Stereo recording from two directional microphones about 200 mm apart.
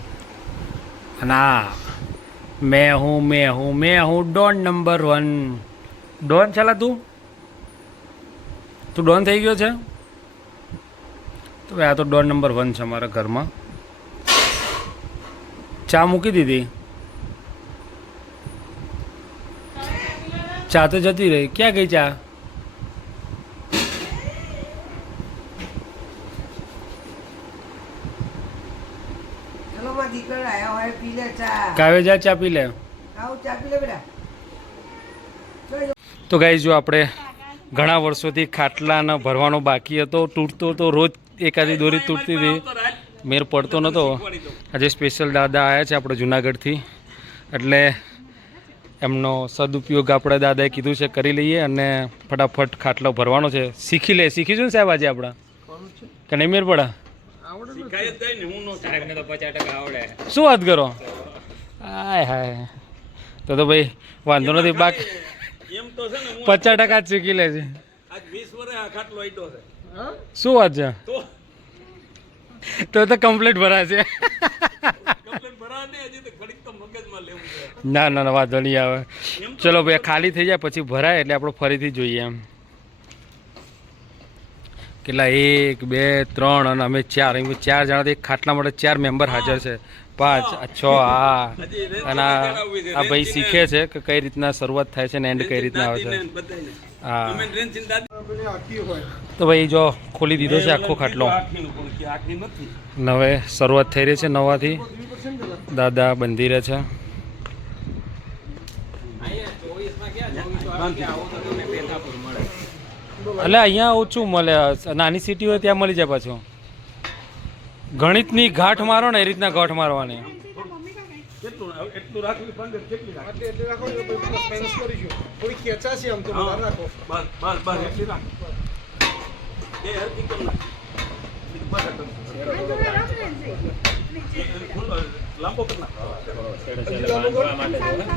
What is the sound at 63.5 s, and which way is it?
A man's voice, 10° right (ahead or behind).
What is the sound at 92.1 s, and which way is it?
A man's voice, 5° right (ahead or behind).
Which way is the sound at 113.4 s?
10° right (ahead or behind).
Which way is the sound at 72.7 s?
25° right (ahead or behind).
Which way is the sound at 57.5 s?
Centre (ahead or behind).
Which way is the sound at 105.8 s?
10° right (ahead or behind).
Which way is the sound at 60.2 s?
10° right (ahead or behind).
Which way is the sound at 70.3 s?
15° right (ahead or behind).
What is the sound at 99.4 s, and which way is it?
A man's voice, 5° right (ahead or behind).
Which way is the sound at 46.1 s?
5° right (ahead or behind).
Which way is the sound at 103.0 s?
15° right (ahead or behind).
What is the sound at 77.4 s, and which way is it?
Speech, 10° right (ahead or behind).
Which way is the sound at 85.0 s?
Centre (ahead or behind).